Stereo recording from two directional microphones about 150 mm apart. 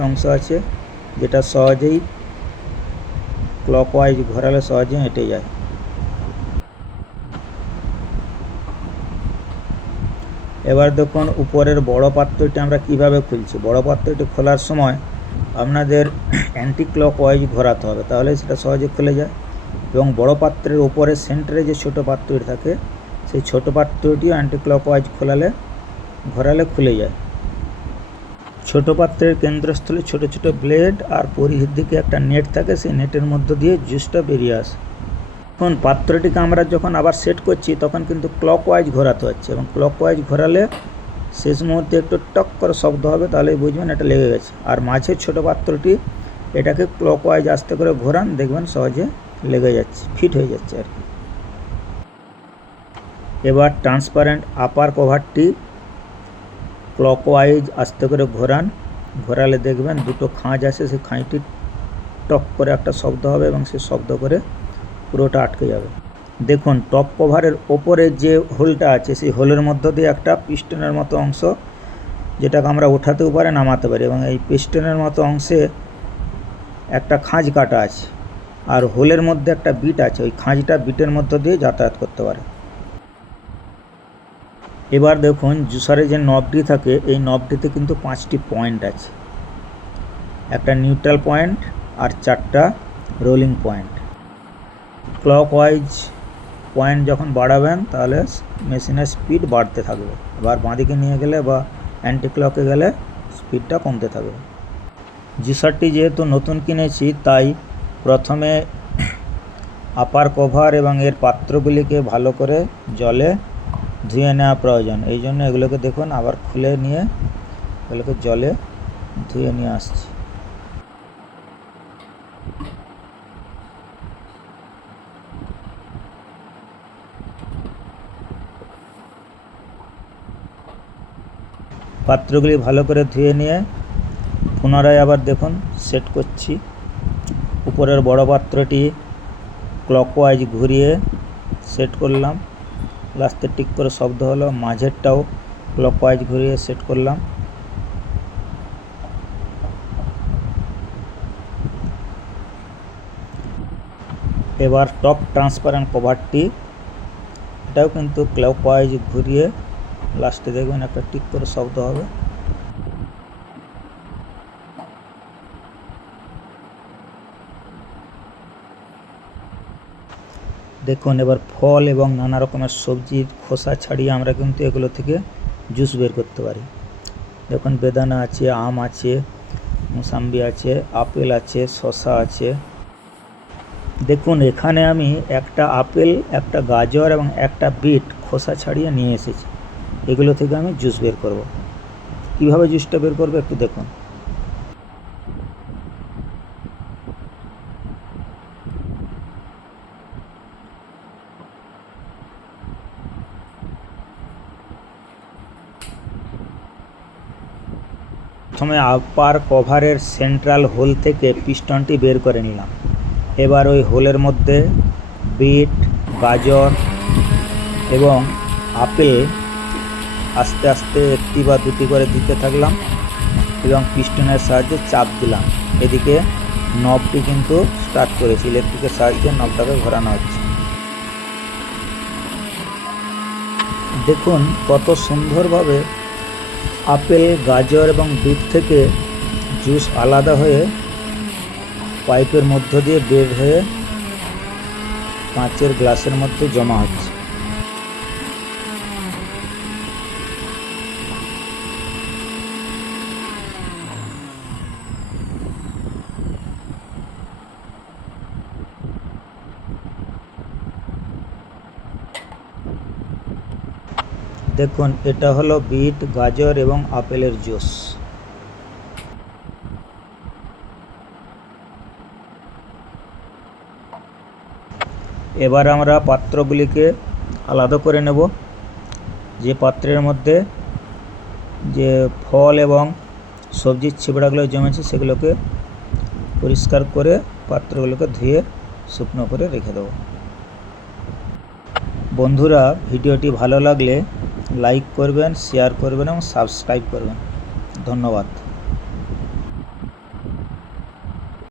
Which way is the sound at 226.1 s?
20° left (ahead or behind).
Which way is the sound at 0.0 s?
20° left (ahead or behind).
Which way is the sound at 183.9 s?
15° left (ahead or behind).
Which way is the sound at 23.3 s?
20° left (ahead or behind).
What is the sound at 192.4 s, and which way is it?
Speech, 20° left (ahead or behind).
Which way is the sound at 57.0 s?
20° left (ahead or behind).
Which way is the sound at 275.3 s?
20° left (ahead or behind).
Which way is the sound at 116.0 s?
20° left (ahead or behind).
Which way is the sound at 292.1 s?
20° left (ahead or behind).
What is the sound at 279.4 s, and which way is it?
Speech, 20° left (ahead or behind).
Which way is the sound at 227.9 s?
20° left (ahead or behind).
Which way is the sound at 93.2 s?
15° left (ahead or behind).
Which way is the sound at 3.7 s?
20° left (ahead or behind).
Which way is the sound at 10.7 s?
20° left (ahead or behind).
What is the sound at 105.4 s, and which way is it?
A man's voice, 15° left (ahead or behind).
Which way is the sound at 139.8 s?
15° left (ahead or behind).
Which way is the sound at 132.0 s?
15° left (ahead or behind).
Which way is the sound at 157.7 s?
15° left (ahead or behind).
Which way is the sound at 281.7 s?
20° left (ahead or behind).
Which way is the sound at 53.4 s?
20° left (ahead or behind).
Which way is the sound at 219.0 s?
15° left (ahead or behind).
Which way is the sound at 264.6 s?
25° left (ahead or behind).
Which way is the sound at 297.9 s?
20° left (ahead or behind).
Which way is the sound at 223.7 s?
20° left (ahead or behind).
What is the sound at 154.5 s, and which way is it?
Speech, 20° left (ahead or behind).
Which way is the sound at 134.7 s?
15° left (ahead or behind).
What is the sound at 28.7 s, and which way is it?
Speech, 15° left (ahead or behind).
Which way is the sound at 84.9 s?
20° left (ahead or behind).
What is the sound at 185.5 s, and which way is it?
Speech, 15° left (ahead or behind).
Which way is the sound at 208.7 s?
20° left (ahead or behind).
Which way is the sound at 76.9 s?
20° left (ahead or behind).